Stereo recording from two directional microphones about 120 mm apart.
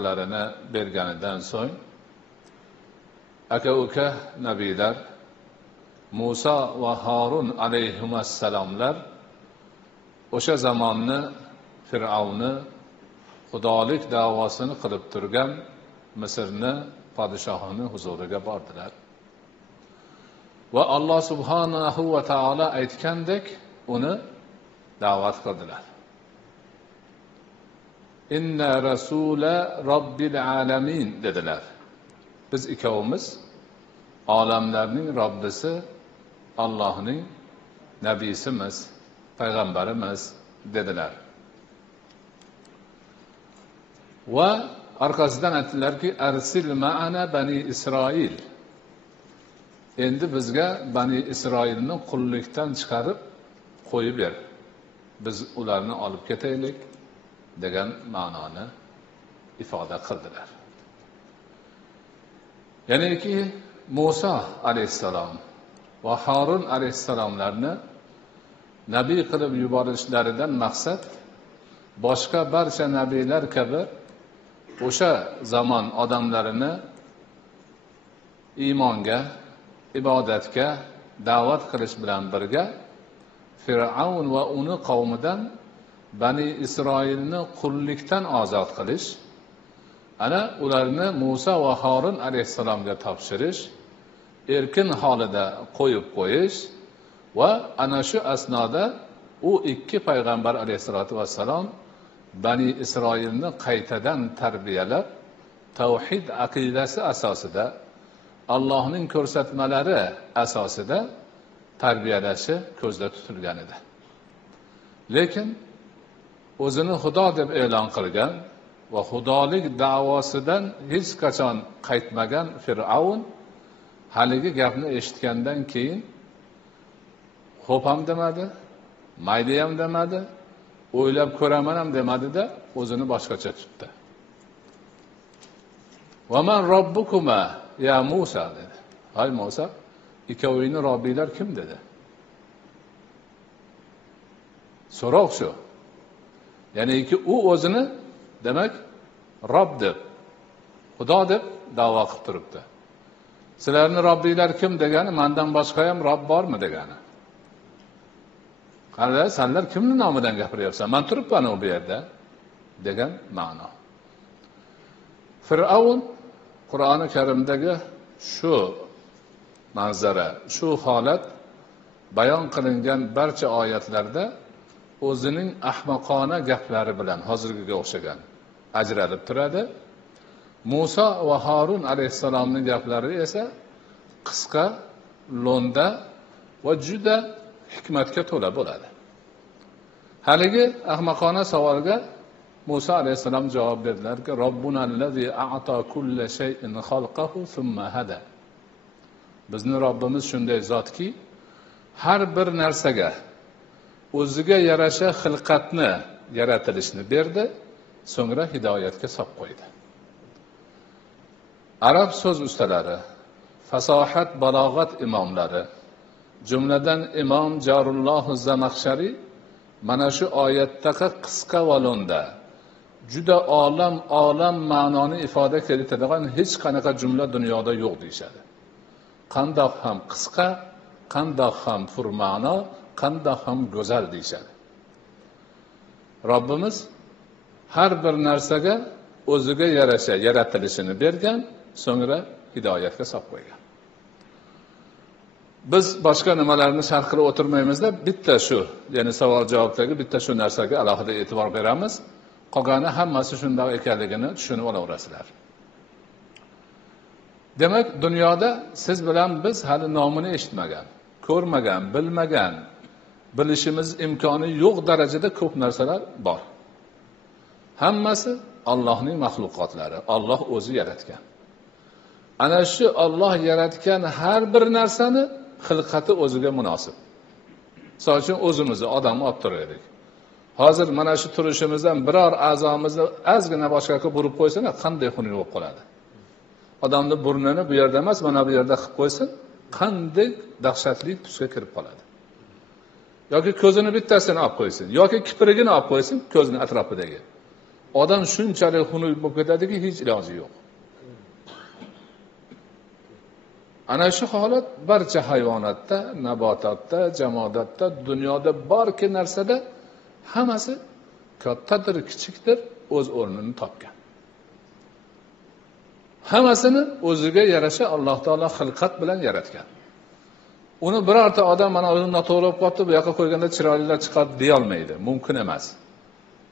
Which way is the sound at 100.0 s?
Centre (ahead or behind).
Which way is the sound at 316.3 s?
Centre (ahead or behind).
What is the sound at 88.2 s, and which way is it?
A man's voice, centre (ahead or behind).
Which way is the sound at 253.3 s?
30° right (ahead or behind).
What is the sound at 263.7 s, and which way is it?
A man's voice, centre (ahead or behind).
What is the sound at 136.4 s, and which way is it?
A man's voice, centre (ahead or behind).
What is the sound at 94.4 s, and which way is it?
A man's voice, 25° right (ahead or behind).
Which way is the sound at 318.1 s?
20° right (ahead or behind).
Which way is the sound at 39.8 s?
25° right (ahead or behind).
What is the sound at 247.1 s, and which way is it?
A man's voice, 40° right (ahead or behind).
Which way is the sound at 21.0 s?
Centre (ahead or behind).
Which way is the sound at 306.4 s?
30° right (ahead or behind).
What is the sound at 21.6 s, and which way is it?
A man's voice, 25° right (ahead or behind).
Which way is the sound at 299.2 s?
45° right (ahead or behind).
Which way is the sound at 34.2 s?
25° right (ahead or behind).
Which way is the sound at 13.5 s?
25° right (ahead or behind).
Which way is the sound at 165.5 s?
25° right (ahead or behind).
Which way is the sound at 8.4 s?
25° right (ahead or behind).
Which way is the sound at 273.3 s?
Centre (ahead or behind).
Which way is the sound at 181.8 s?
25° right (ahead or behind).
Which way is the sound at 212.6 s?
30° right (ahead or behind).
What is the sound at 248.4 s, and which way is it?
A man's voice, centre (ahead or behind).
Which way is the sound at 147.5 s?
30° right (ahead or behind).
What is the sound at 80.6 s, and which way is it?
A man's voice, 25° right (ahead or behind).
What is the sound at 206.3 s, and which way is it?
A man's voice, 25° right (ahead or behind).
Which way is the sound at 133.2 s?
25° right (ahead or behind).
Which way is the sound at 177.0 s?
30° right (ahead or behind).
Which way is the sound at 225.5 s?
25° right (ahead or behind).